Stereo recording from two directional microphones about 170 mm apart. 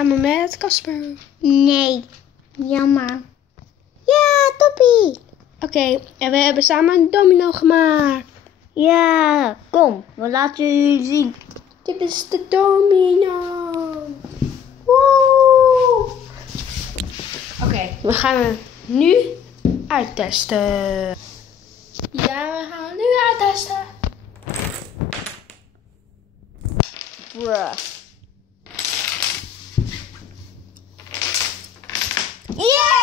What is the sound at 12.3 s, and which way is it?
Speech, 10° right (ahead or behind).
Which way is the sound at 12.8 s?
30° right (ahead or behind).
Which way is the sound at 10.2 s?
20° right (ahead or behind).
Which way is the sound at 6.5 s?
10° right (ahead or behind).